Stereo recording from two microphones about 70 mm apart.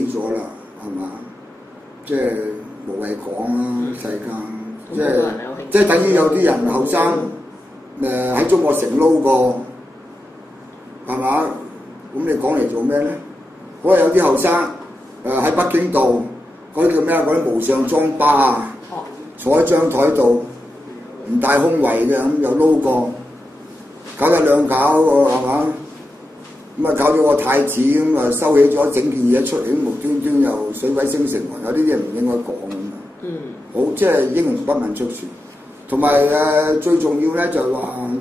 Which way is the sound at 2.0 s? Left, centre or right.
Right.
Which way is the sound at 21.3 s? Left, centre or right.
Right.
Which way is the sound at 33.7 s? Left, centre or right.
Right.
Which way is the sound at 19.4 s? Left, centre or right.
Right.